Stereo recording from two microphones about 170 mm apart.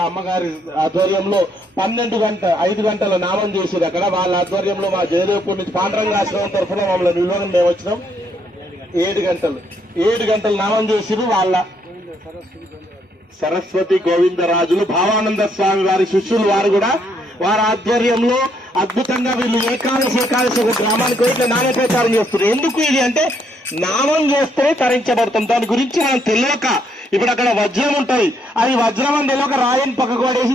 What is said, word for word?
అమ్మగారి ఆధ్వర్యంలో పన్నెండు గంట ఐదు గంటల నామం చేసిరు. అక్కడ వాళ్ళ ఆధ్వర్యంలో మా జయదేవ్పూర్ నుంచి పాండురంగ ఆశ్రమం తరఫున మమ్మల్ని నిలువని మేము వచ్చినాం. ఏడు గంటలు ఏడు గంటలు నామం చేసిరు. వాళ్ళ సరస్వతి గోవిందరాజులు భావానంద స్వామి వారి శిష్యులు వారు కూడా వారి ఆధ్వర్యంలో అద్భుతంగా వీళ్ళు ఏకాదశి ఏకాదశి ఒక గ్రామానికి ఇట్లా నామప్రచారం చేస్తున్నారు. ఎందుకు ఇది అంటే నామం చేస్తే తరించబడతాం. దాని గురించి మనం తెలియక ఇప్పుడు అక్కడ వజ్రం ఉంటాయి, అది వజ్రం అని తెలియక రాయని పక్కకు పడేసి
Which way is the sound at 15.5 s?
Centre (ahead or behind).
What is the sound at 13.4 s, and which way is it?
Speech, centre (ahead or behind).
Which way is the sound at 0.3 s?
25° right (ahead or behind).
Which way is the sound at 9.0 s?
20° right (ahead or behind).